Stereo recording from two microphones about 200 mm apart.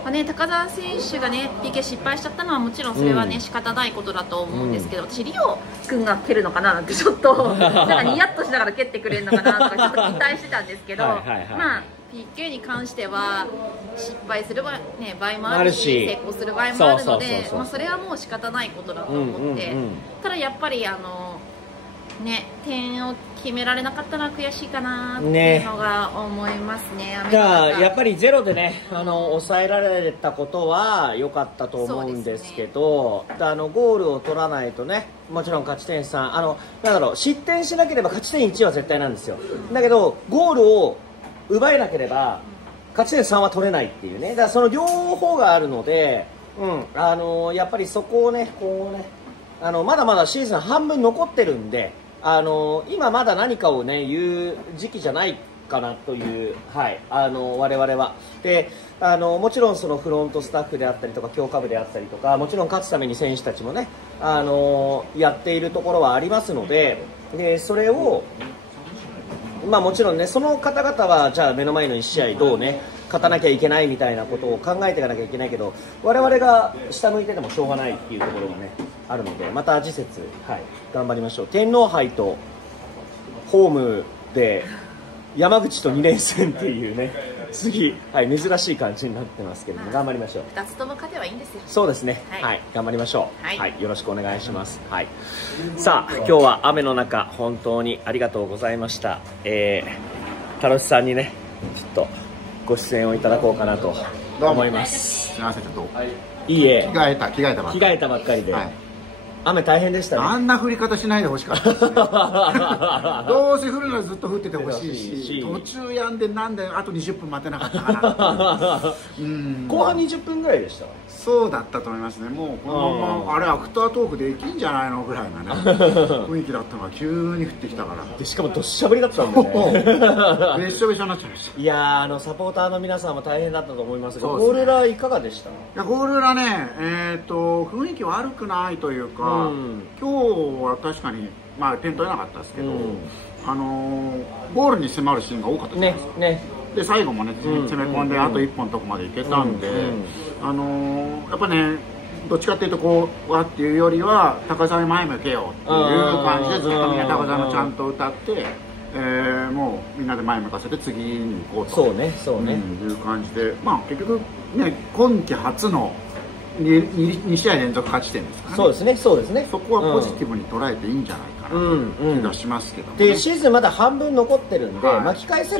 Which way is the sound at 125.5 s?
25° left (ahead or behind).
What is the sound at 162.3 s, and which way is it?
A woman's voice, 20° left (ahead or behind).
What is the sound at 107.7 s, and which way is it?
Speech, 30° left (ahead or behind).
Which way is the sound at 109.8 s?
20° left (ahead or behind).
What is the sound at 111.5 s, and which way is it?
Speech, 25° left (ahead or behind).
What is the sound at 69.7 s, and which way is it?
A man's voice, 15° left (ahead or behind).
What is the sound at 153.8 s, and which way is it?
Speech, 10° right (ahead or behind).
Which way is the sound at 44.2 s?
20° left (ahead or behind).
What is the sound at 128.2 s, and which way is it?
Speech, 20° left (ahead or behind).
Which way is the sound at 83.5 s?
20° left (ahead or behind).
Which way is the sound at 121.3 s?
5° right (ahead or behind).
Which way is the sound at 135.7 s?
10° right (ahead or behind).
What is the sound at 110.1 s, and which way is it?
A man's voice, 10° right (ahead or behind).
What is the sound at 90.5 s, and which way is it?
Speech, centre (ahead or behind).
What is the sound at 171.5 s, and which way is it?
A woman's voice, 25° left (ahead or behind).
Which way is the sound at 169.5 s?
10° right (ahead or behind).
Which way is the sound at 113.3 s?
10° right (ahead or behind).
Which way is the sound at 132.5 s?
25° left (ahead or behind).